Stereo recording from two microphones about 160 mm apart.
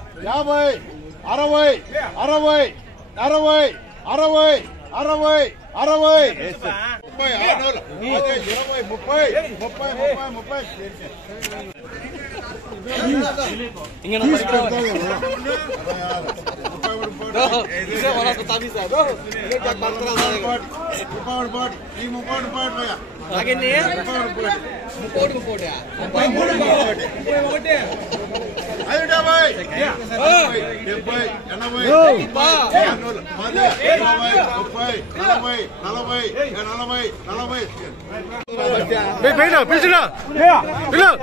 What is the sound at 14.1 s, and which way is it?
Speech, 50° left (ahead or behind).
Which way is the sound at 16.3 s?
55° left (ahead or behind).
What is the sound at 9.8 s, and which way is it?
Speech, 30° left (ahead or behind).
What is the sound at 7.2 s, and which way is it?
Speech, 90° left.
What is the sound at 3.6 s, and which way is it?
A man's voice, 35° right (ahead or behind).